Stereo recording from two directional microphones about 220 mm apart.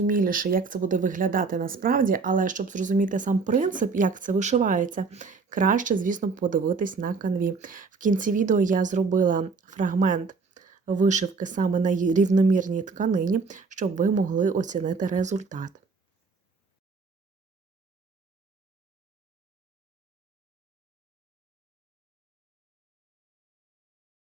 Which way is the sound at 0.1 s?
40° right (ahead or behind).